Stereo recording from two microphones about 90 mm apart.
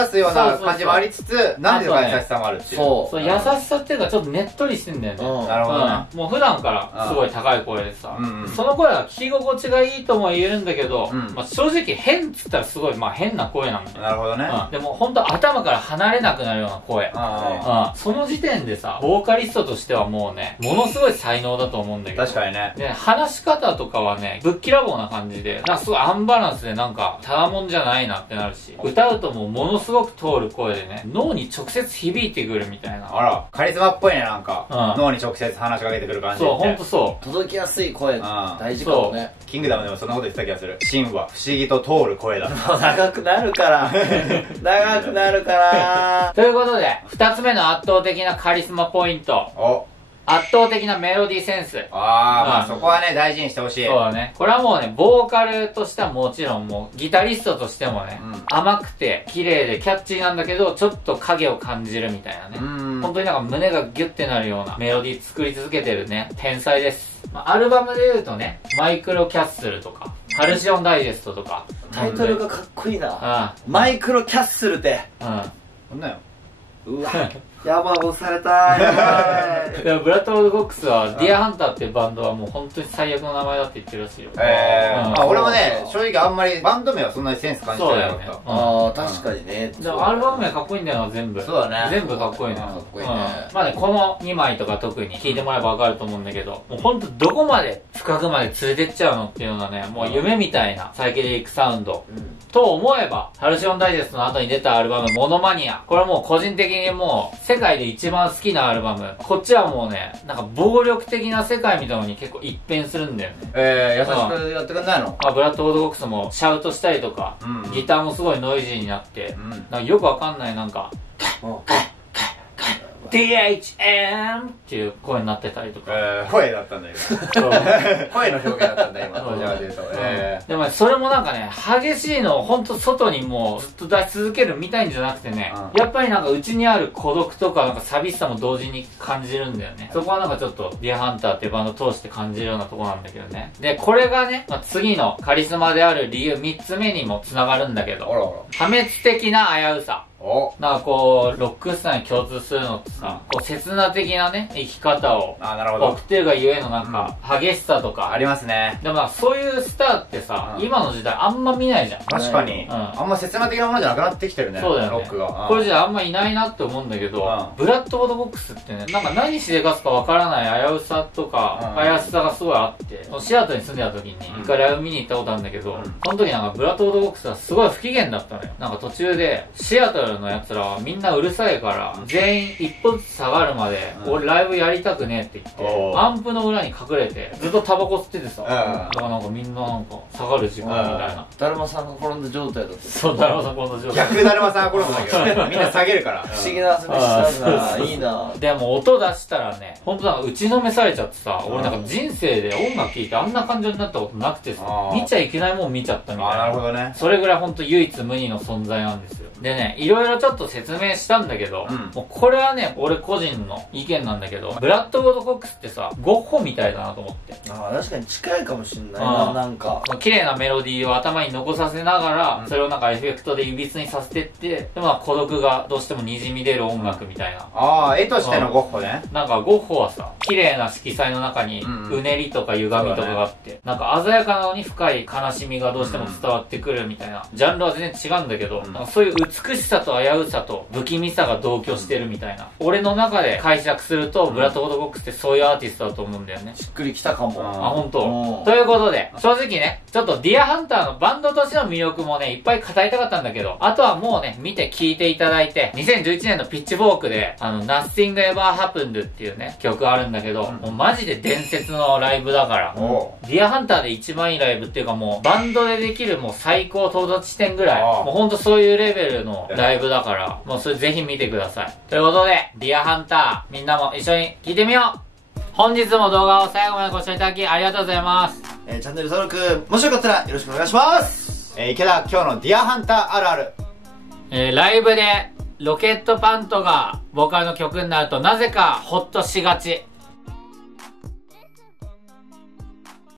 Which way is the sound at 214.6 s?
15° left (ahead or behind).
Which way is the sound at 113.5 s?
15° right (ahead or behind).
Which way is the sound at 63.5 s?
15° left (ahead or behind).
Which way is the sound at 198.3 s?
10° left (ahead or behind).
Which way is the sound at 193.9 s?
15° right (ahead or behind).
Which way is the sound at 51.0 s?
15° left (ahead or behind).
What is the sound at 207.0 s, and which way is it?
A man's voice, 15° left (ahead or behind).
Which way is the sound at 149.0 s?
15° left (ahead or behind).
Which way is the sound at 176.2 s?
15° left (ahead or behind).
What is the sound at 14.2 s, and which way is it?
Speech, 15° right (ahead or behind).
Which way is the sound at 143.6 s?
20° left (ahead or behind).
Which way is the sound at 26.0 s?
5° left (ahead or behind).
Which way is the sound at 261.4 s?
5° left (ahead or behind).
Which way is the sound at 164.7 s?
20° left (ahead or behind).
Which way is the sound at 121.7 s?
15° left (ahead or behind).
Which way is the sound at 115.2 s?
Centre (ahead or behind).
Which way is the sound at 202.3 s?
Centre (ahead or behind).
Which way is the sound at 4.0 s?
15° left (ahead or behind).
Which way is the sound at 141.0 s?
15° left (ahead or behind).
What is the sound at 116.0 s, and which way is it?
Speech, 20° left (ahead or behind).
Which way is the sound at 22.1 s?
15° right (ahead or behind).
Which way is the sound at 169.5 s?
15° left (ahead or behind).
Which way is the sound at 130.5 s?
15° left (ahead or behind).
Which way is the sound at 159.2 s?
25° left (ahead or behind).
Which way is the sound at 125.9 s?
15° right (ahead or behind).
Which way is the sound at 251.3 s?
15° left (ahead or behind).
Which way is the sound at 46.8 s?
15° left (ahead or behind).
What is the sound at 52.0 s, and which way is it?
Speech, 15° right (ahead or behind).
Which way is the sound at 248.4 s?
10° left (ahead or behind).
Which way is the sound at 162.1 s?
15° right (ahead or behind).